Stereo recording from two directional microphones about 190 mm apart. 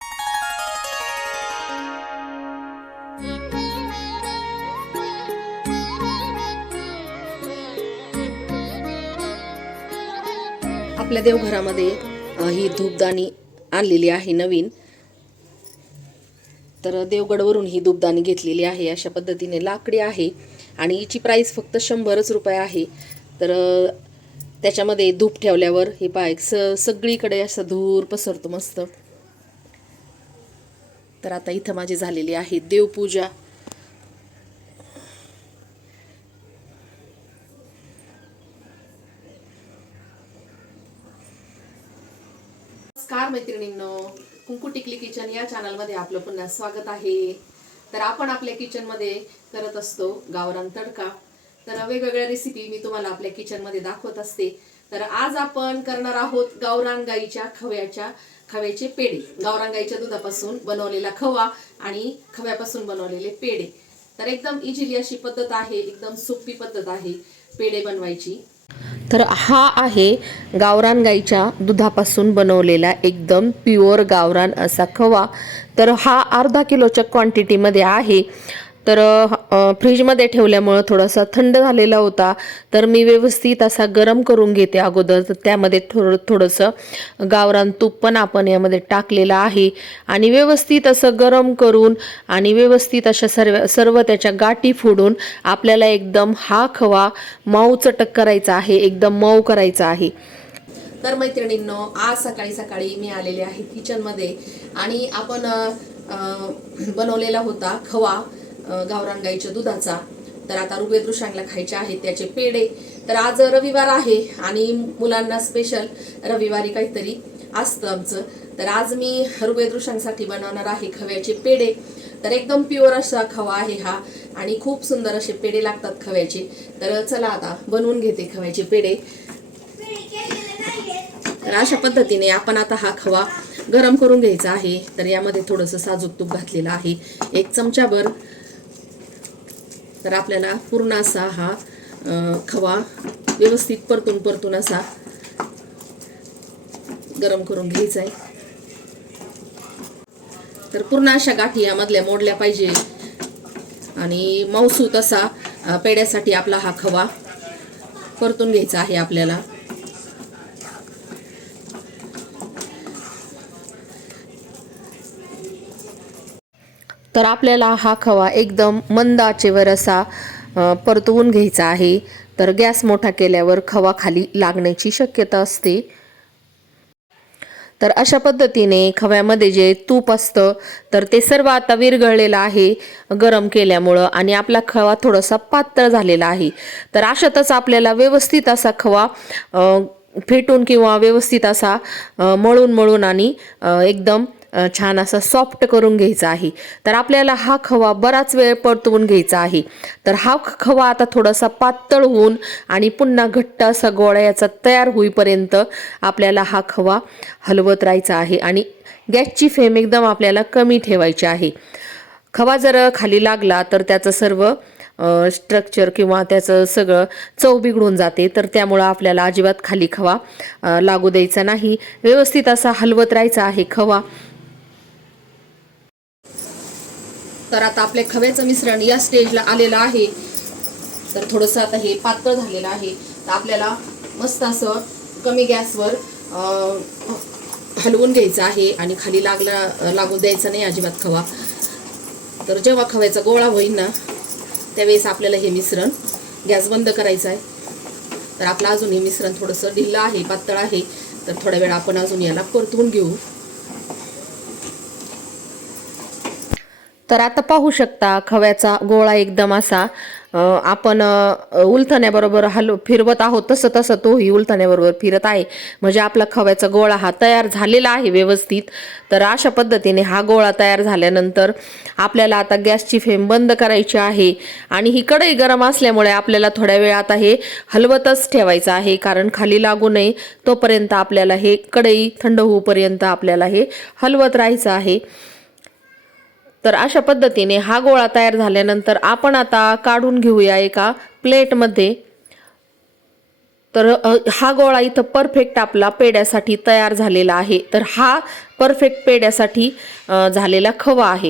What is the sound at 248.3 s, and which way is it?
A woman's voice, 65° right (ahead or behind).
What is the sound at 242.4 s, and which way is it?
A woman's voice, 65° right (ahead or behind).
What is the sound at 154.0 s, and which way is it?
Speech, 60° right (ahead or behind).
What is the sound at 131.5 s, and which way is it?
A woman's voice, 65° right (ahead or behind).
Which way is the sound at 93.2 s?
5° right (ahead or behind).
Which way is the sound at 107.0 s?
5° right (ahead or behind).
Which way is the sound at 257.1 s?
20° right (ahead or behind).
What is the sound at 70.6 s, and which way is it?
Speech, 15° right (ahead or behind).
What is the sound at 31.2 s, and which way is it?
A woman's voice, 5° right (ahead or behind).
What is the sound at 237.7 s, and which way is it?
A woman's voice, 70° right (ahead or behind).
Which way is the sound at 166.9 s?
30° right (ahead or behind).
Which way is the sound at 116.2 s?
5° right (ahead or behind).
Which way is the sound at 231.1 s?
55° right (ahead or behind).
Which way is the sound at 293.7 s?
5° right (ahead or behind).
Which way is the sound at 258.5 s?
20° right (ahead or behind).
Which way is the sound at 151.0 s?
60° right (ahead or behind).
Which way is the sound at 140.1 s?
65° right (ahead or behind).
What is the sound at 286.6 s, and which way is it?
A woman's voice, 10° right (ahead or behind).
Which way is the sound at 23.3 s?
5° right (ahead or behind).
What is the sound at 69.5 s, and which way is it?
Speech, 30° right (ahead or behind).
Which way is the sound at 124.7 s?
Centre (ahead or behind).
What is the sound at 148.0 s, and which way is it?
Speech, 70° right (ahead or behind).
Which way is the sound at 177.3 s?
20° right (ahead or behind).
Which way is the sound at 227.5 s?
60° right (ahead or behind).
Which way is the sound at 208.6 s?
15° right (ahead or behind).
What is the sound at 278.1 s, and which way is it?
A woman's voice, 10° right (ahead or behind).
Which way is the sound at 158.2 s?
60° right (ahead or behind).